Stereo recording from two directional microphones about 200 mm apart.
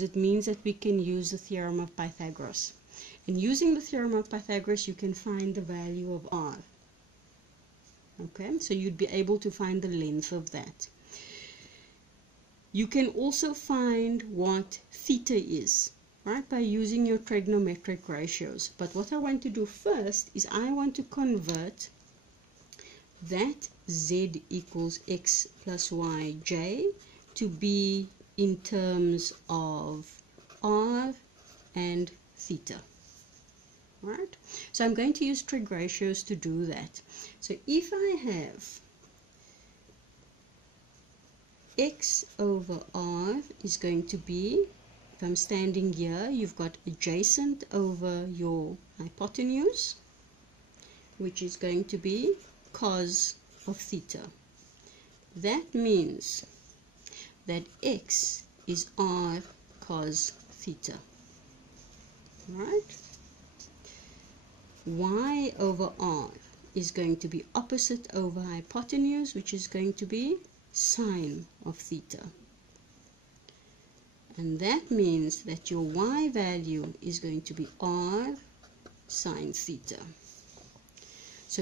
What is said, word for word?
It means that we can use the theorem of Pythagoras. And using the theorem of Pythagoras, you can find the value of r. Okay, so you'd be able to find the length of that. You can also find what theta is, right, by using your trigonometric ratios. But what I want to do first is I want to convert that z equals x plus yj to be in terms of r and theta. Right? So I'm going to use trig ratios to do that. So if I have x over r is going to be, if I'm standing here, you've got adjacent over your hypotenuse, which is going to be cos of theta. That means that x is r cos theta. Right? Y over r is going to be opposite over hypotenuse, which is going to be sine of theta. And that means that your y value is going to be r sine theta.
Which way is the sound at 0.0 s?
35° right (ahead or behind).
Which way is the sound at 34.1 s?
45° right (ahead or behind).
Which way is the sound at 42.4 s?
45° right (ahead or behind).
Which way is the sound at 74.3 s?
45° right (ahead or behind).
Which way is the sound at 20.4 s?
40° right (ahead or behind).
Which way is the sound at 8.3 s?
45° right (ahead or behind).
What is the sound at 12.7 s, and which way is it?
Speech, 45° right (ahead or behind).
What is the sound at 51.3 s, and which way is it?
A woman's voice, 45° right (ahead or behind).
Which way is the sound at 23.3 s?
50° right (ahead or behind).